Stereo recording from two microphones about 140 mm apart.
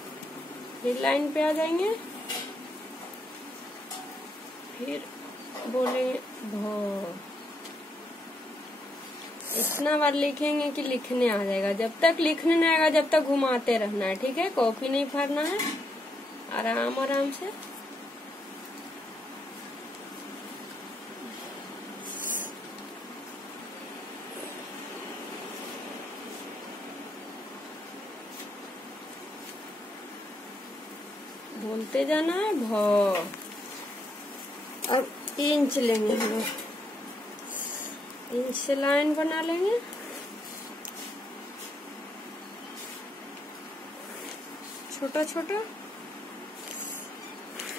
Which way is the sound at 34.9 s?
30° left (ahead or behind).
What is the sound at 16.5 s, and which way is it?
Speech, 10° left (ahead or behind).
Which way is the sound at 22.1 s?
70° right (ahead or behind).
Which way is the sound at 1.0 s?
10° left (ahead or behind).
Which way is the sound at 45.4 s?
25° left (ahead or behind).